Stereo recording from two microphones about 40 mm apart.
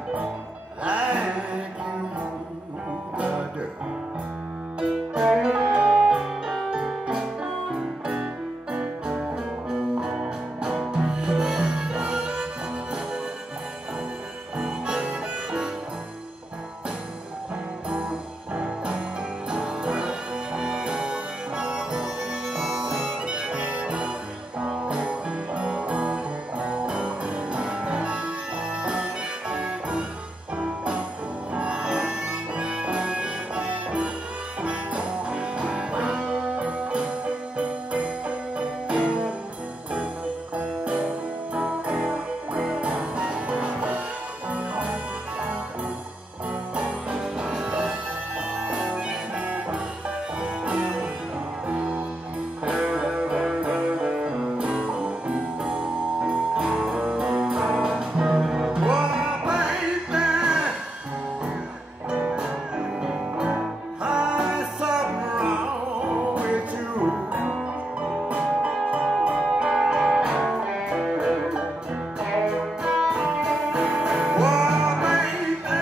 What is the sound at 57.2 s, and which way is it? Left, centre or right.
Music, centre.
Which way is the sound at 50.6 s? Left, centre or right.
Right.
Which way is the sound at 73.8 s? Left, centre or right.
Right.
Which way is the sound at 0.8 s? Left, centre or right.
Right.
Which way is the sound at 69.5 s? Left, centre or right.
Centre.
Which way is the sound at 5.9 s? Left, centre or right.
Centre.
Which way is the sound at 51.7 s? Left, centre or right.
Right.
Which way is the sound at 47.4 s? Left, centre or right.
Right.